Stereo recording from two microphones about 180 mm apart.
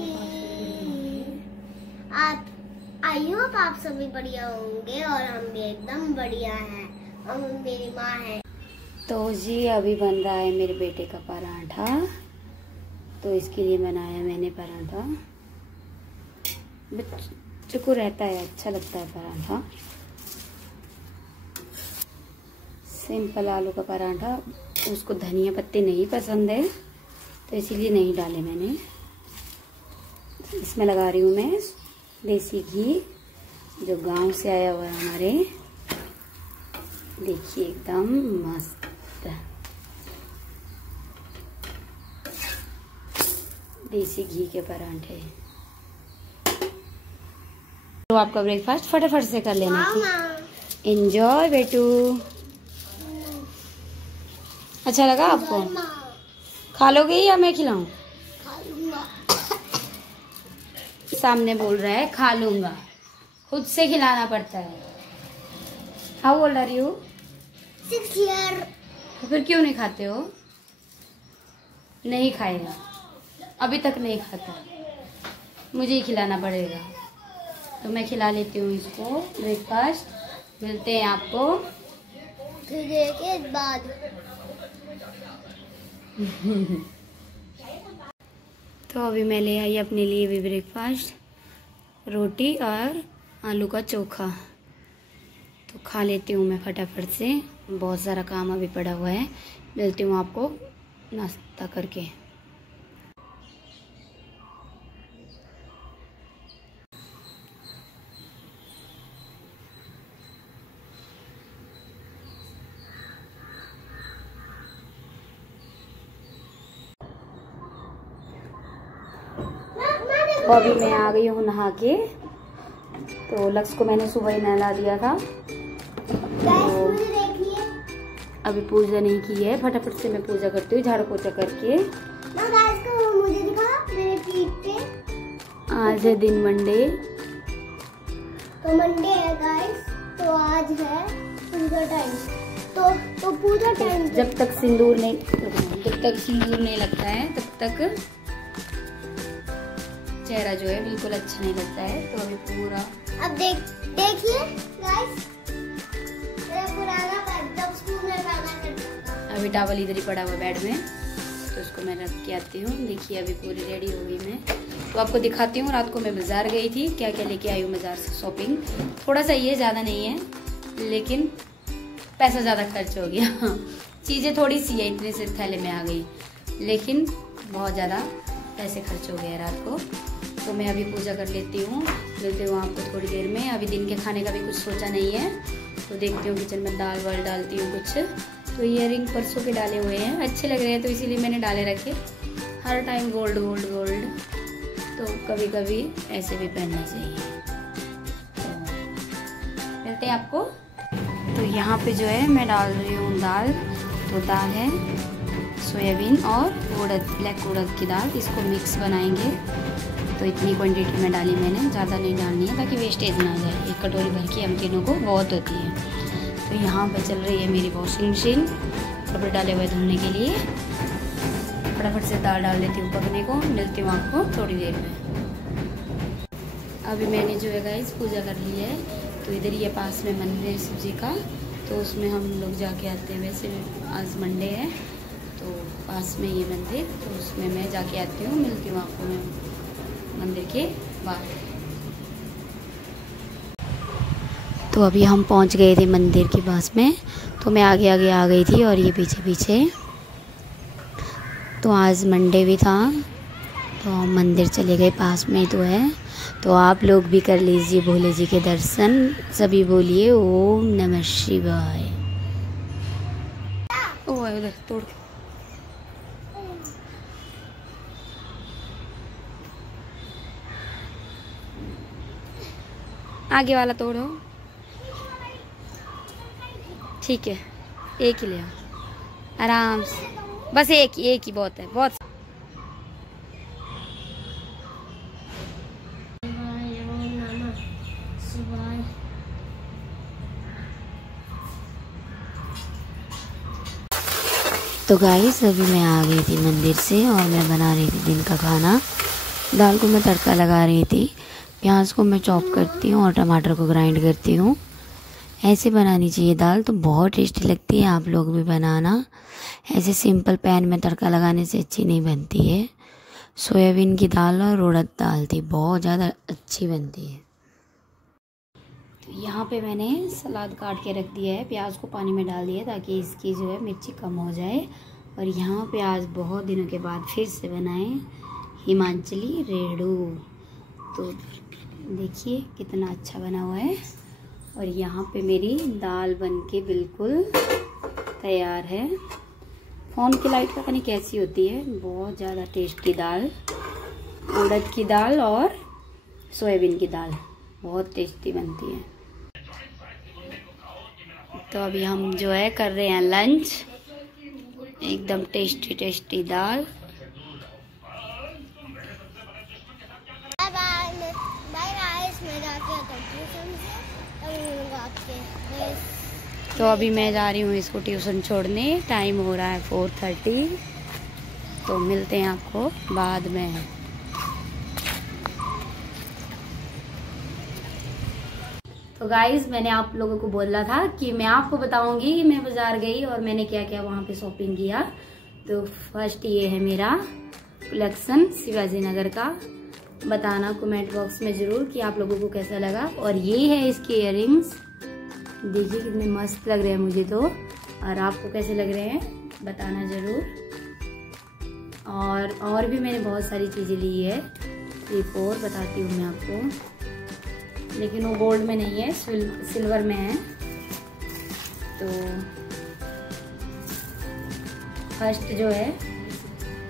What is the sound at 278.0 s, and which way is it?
Speech, centre (ahead or behind).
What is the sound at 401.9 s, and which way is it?
A woman's voice, 5° right (ahead or behind).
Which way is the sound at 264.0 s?
Centre (ahead or behind).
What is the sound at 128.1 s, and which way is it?
A woman's voice, centre (ahead or behind).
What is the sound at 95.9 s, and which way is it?
A woman's voice, centre (ahead or behind).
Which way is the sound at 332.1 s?
Centre (ahead or behind).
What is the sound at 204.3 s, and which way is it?
Speech, centre (ahead or behind).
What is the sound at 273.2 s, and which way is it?
A child's voice, 5° right (ahead or behind).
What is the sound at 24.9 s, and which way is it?
A woman's voice, centre (ahead or behind).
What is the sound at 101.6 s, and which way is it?
A woman's voice, 5° right (ahead or behind).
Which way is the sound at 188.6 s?
Centre (ahead or behind).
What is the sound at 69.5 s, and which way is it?
Speech, 5° left (ahead or behind).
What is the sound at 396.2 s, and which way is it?
A woman's voice, 15° right (ahead or behind).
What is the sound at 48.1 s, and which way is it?
A woman's voice, 5° right (ahead or behind).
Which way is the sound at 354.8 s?
10° right (ahead or behind).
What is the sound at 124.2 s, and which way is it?
A woman's voice, centre (ahead or behind).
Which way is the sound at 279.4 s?
Centre (ahead or behind).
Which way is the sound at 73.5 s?
Centre (ahead or behind).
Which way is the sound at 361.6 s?
10° right (ahead or behind).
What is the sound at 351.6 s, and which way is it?
A woman's voice, 10° right (ahead or behind).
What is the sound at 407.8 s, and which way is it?
A woman's voice, centre (ahead or behind).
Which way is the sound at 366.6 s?
Centre (ahead or behind).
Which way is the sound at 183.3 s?
Centre (ahead or behind).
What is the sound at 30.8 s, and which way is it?
Speech, 10° right (ahead or behind).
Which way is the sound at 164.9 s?
Centre (ahead or behind).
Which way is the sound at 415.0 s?
10° right (ahead or behind).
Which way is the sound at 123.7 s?
15° left (ahead or behind).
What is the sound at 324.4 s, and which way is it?
A woman's voice, centre (ahead or behind).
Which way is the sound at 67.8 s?
Centre (ahead or behind).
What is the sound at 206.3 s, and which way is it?
Speech, centre (ahead or behind).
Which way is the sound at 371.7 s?
5° right (ahead or behind).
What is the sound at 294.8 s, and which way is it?
Speech, centre (ahead or behind).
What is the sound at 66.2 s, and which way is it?
A woman's voice, 10° left (ahead or behind).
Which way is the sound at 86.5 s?
20° left (ahead or behind).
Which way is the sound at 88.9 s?
Centre (ahead or behind).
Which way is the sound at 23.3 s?
20° right (ahead or behind).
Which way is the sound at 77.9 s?
Centre (ahead or behind).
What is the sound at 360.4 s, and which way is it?
Child singing, 10° right (ahead or behind).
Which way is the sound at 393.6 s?
Centre (ahead or behind).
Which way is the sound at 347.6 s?
10° left (ahead or behind).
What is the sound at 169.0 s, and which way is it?
A woman's voice, centre (ahead or behind).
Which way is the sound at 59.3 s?
5° right (ahead or behind).